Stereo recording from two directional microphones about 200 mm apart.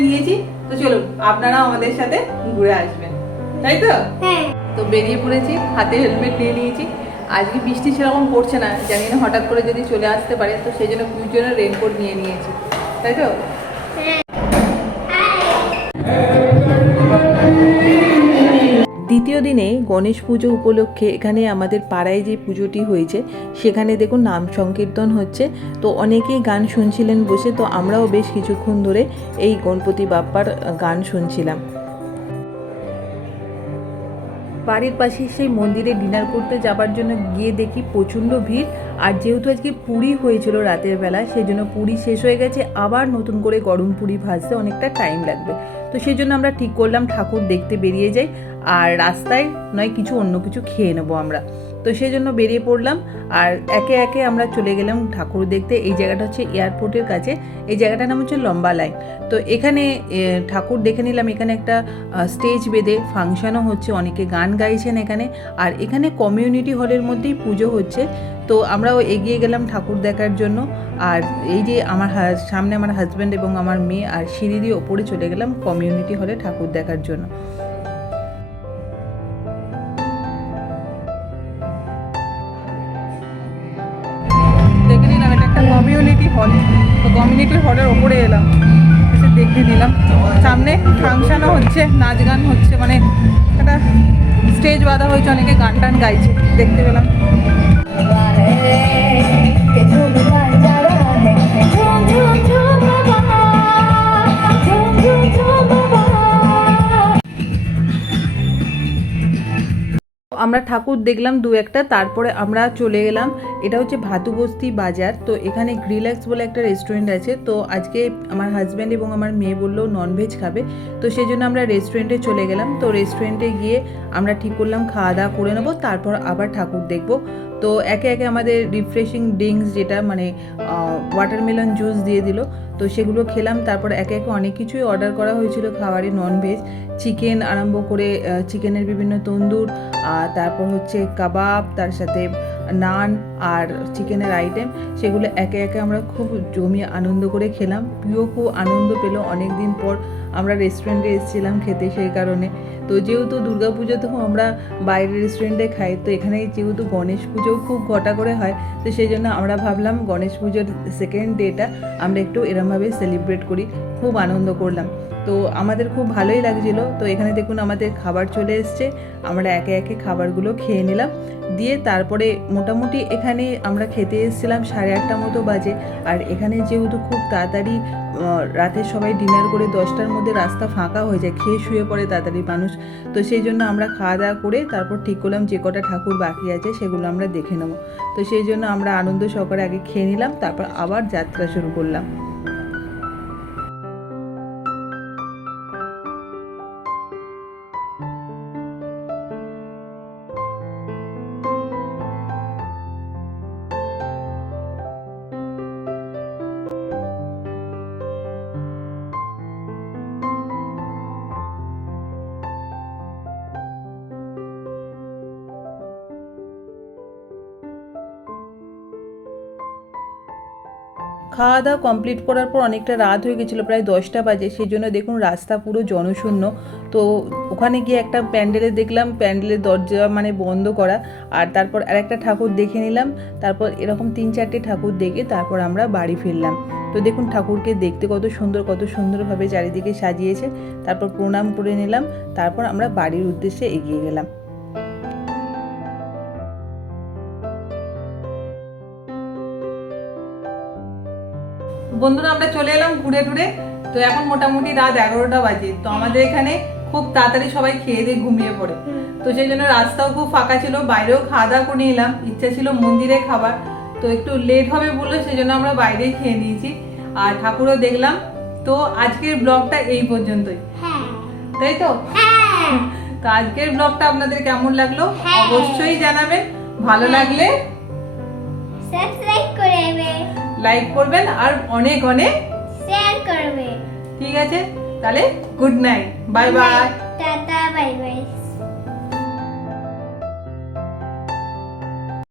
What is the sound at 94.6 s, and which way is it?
A woman's voice, centre (ahead or behind).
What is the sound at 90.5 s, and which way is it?
A woman's voice, centre (ahead or behind).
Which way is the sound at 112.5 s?
5° left (ahead or behind).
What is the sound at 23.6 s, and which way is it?
Speech, centre (ahead or behind).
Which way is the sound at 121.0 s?
Centre (ahead or behind).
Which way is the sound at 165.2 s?
5° left (ahead or behind).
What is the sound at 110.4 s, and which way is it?
A woman's voice, 10° left (ahead or behind).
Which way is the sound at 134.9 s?
Centre (ahead or behind).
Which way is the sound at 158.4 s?
Centre (ahead or behind).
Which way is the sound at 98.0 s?
15° left (ahead or behind).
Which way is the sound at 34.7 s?
10° left (ahead or behind).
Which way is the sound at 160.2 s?
5° left (ahead or behind).